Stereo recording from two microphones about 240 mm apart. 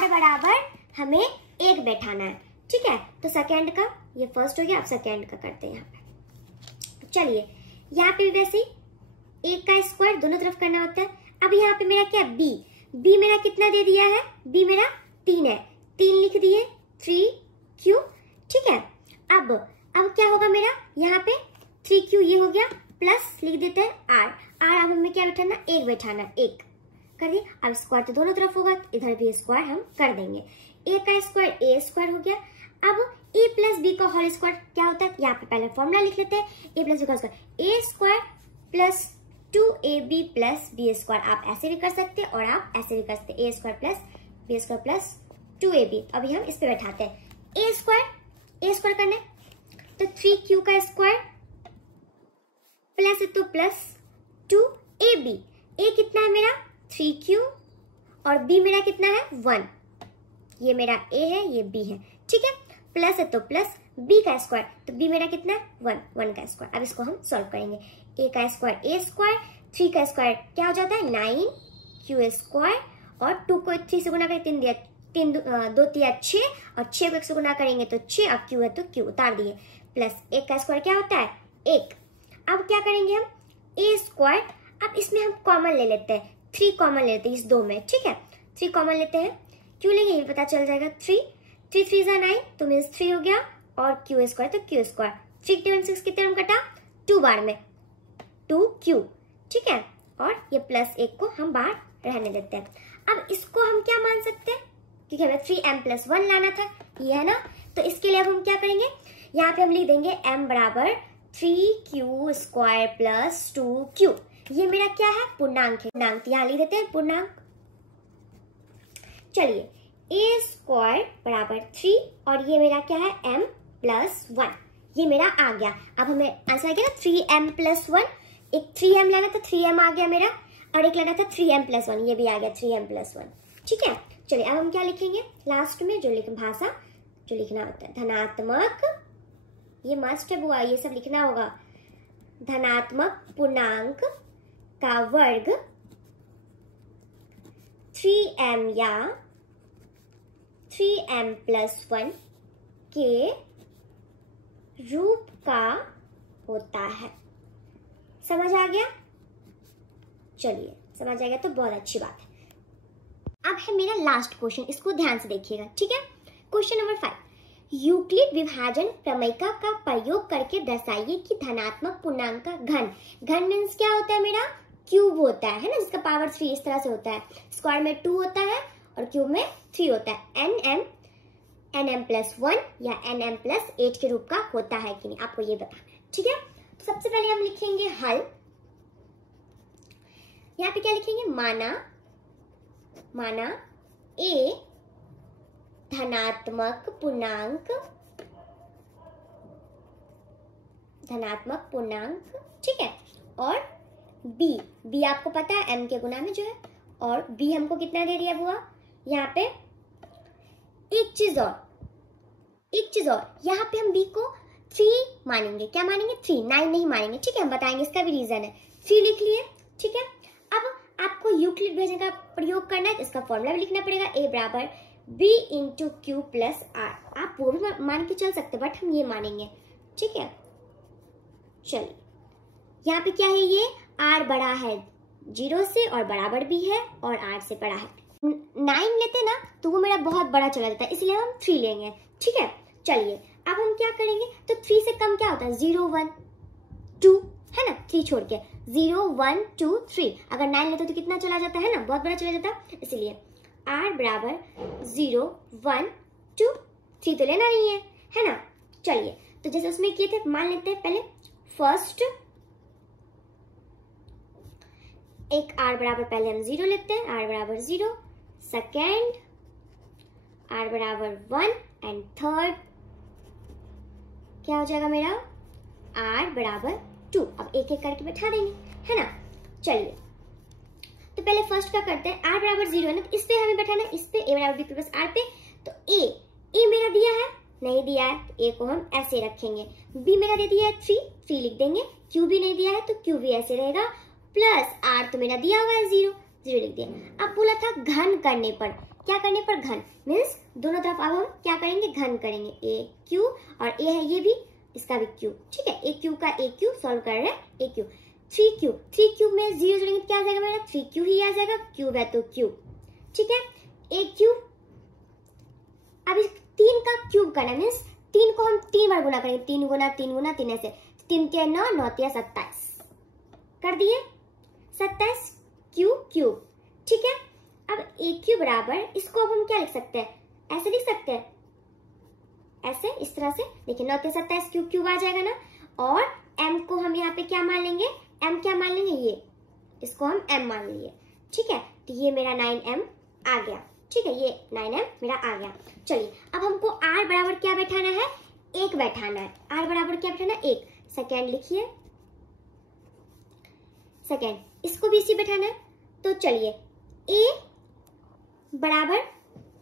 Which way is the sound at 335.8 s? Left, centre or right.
Centre.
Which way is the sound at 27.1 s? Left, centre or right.
Right.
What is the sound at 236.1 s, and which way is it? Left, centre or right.
A woman's voice, centre.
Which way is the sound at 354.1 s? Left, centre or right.
Centre.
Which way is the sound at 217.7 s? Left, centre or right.
Centre.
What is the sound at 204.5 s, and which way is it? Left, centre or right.
A child's voice, centre.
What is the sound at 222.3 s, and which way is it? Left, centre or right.
A woman's voice, centre.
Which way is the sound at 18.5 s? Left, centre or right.
Right.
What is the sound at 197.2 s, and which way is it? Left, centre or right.
Speech, centre.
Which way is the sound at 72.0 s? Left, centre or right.
Right.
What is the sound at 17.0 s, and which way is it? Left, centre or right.
A woman's voice, right.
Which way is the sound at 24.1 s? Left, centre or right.
Right.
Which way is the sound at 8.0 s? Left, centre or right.
Right.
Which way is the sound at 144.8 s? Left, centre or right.
Right.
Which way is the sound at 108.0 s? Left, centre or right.
Right.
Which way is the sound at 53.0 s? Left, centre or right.
Right.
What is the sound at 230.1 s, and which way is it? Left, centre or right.
A woman's voice, centre.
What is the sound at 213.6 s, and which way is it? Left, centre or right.
A woman's voice, centre.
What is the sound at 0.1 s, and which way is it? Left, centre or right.
A child's voice, right.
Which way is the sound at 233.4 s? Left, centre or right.
Centre.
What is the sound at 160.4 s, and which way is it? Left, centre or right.
A woman's voice, right.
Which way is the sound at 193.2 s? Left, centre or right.
Centre.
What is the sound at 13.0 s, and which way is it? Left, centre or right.
A woman's voice, right.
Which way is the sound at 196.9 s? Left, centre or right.
Centre.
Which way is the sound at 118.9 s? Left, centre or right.
Right.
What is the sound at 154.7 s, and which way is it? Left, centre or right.
A woman's voice, right.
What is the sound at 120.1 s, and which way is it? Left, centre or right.
A child's voice, right.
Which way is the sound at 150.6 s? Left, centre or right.
Right.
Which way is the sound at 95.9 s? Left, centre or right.
Right.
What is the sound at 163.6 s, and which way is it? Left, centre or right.
Speech, centre.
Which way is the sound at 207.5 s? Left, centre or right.
Centre.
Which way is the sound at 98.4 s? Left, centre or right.
Right.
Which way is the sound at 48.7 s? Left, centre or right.
Right.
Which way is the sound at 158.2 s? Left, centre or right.
Right.